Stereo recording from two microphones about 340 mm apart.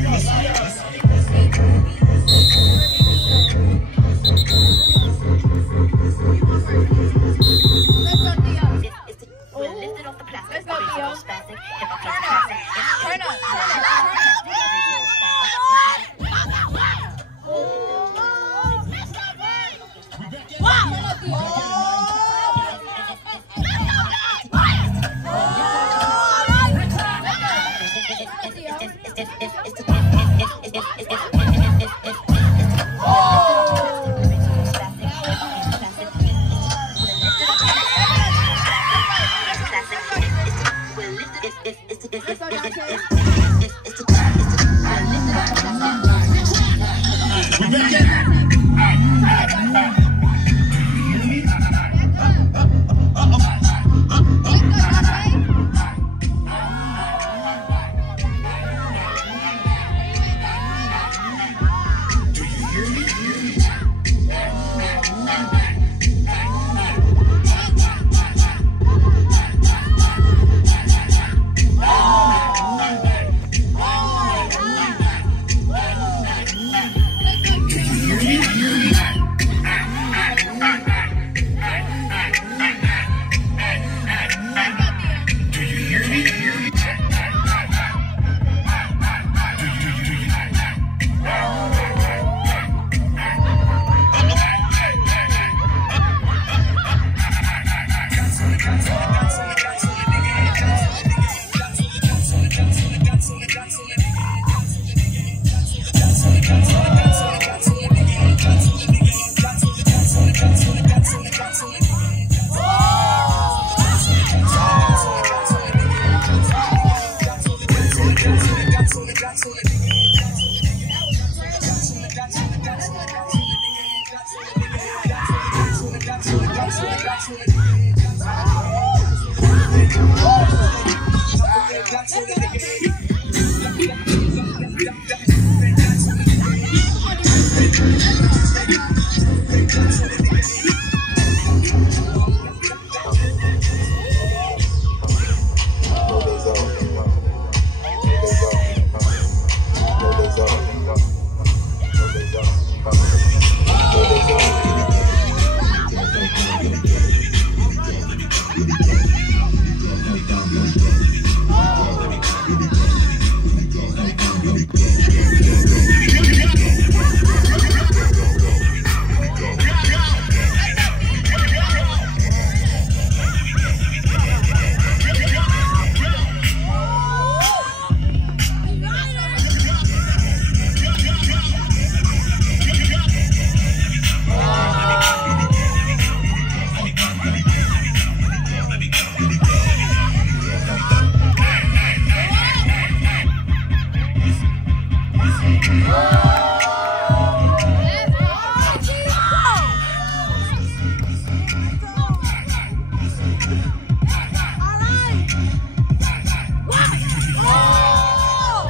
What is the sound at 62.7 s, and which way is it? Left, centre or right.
Music, centre.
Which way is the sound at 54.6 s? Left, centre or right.
Centre.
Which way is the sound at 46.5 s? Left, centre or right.
Centre.